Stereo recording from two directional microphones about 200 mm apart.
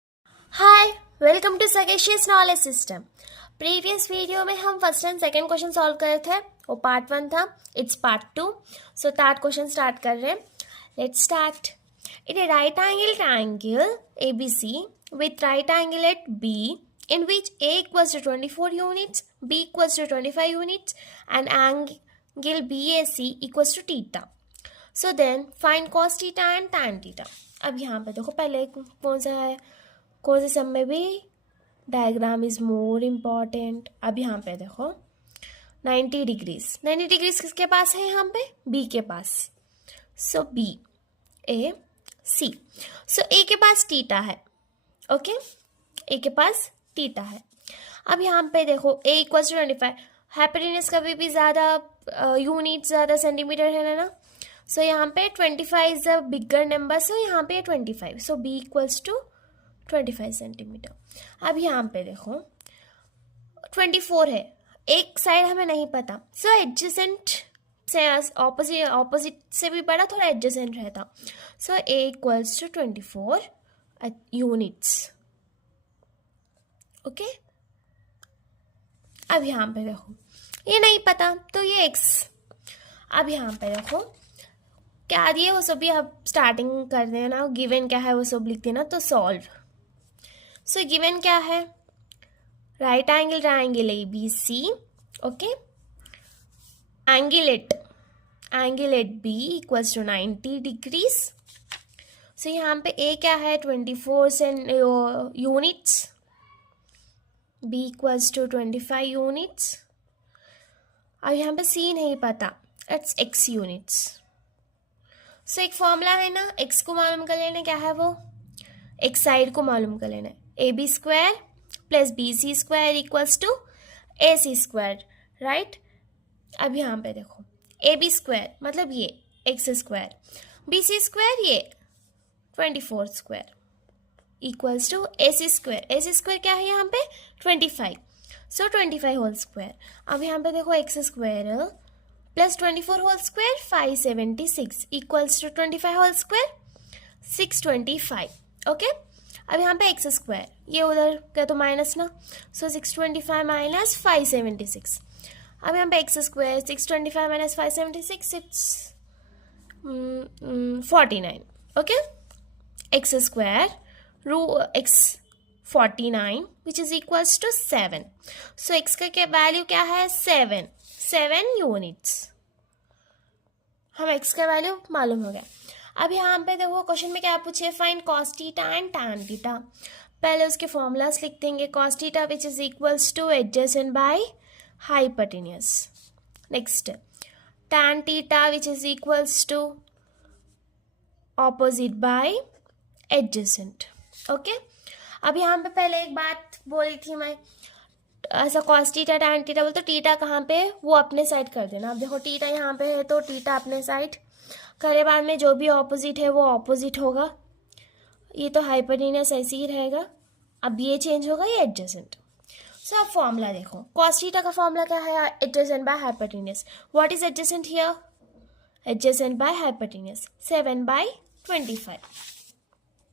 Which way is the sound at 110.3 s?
45° right (ahead or behind).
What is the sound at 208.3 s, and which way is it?
Speech, 30° right (ahead or behind).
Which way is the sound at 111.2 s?
40° right (ahead or behind).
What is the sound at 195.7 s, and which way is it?
A woman's voice, 10° right (ahead or behind).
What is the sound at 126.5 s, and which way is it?
A woman's voice, 35° right (ahead or behind).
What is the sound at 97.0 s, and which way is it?
A woman's voice, 40° right (ahead or behind).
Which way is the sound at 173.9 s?
30° right (ahead or behind).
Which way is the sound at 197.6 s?
30° right (ahead or behind).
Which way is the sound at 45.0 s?
40° right (ahead or behind).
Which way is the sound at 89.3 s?
45° right (ahead or behind).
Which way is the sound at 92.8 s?
40° right (ahead or behind).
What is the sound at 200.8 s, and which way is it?
A woman's voice, 30° right (ahead or behind).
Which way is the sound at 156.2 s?
45° right (ahead or behind).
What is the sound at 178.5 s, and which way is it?
A woman's voice, 35° right (ahead or behind).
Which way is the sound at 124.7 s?
15° right (ahead or behind).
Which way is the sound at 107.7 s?
45° right (ahead or behind).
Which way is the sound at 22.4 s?
40° right (ahead or behind).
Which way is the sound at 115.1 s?
45° right (ahead or behind).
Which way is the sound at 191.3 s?
40° right (ahead or behind).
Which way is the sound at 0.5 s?
20° right (ahead or behind).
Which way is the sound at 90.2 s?
35° right (ahead or behind).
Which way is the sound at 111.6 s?
45° right (ahead or behind).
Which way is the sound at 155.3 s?
40° right (ahead or behind).